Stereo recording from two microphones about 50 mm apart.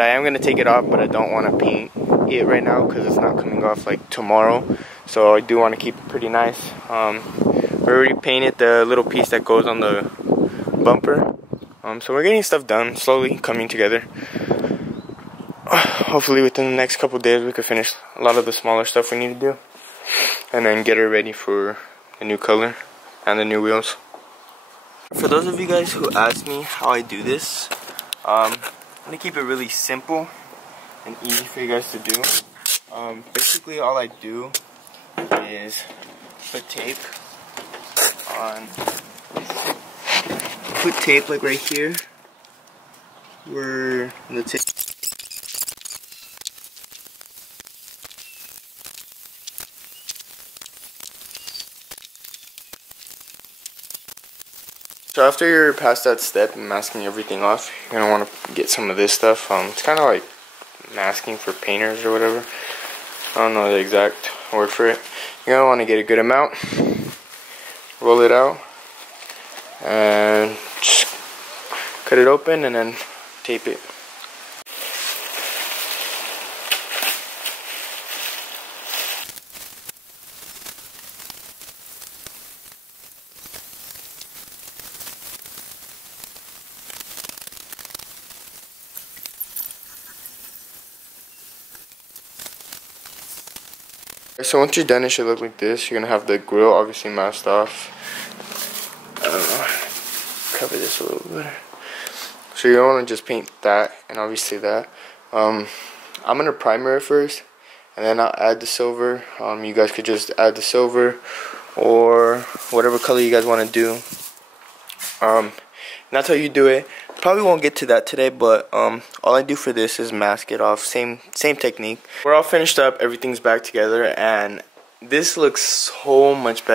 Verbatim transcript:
I am going to take it off, but I don't want to paint it right now because it's not coming off like tomorrow. So I do want to keep it pretty nice. Um, we already painted the little piece that goes on the bumper. Um, so we're getting stuff done, slowly coming together. Hopefully within the next couple days we can finish a lot of the smaller stuff we need to do. And then get her ready for the new color and the new wheels. For those of you guys who asked me how I do this, um, I'm going to keep it really simple and easy for you guys to do. Um, basically all I do is put tape on, put tape like right here where the tape So after you're past that step and masking everything off, you're going to want to get some of this stuff. Um, it's kind of like masking for painters or whatever. I don't know the exact word for it. You're going to want to get a good amount, roll it out, and just cut it open and then tape it. So once you're done, it should look like this. You're gonna have the grill obviously masked off. I don't know, cover this a little better. So you don't want to just paint that and obviously that. Um, I'm gonna primer it first, and then I'll add the silver. Um, you guys could just add the silver or whatever color you guys want to do. Um, and that's how you do it. Probably won't get to that today, but um, all I do for this is mask it off. Same same technique. We're all finished up. Everything's back together, and this looks so much better.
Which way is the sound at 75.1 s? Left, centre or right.
Left.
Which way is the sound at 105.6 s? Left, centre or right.
Centre.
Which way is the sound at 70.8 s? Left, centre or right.
Centre.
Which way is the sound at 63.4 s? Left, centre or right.
Centre.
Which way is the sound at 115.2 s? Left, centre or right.
Centre.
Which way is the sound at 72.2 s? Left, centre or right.
Centre.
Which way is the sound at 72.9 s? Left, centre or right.
Centre.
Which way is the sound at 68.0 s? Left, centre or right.
Centre.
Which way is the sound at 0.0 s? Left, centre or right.
Centre.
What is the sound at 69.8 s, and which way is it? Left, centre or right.
Speech, centre.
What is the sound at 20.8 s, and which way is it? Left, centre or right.
Speech, centre.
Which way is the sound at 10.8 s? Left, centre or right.
Centre.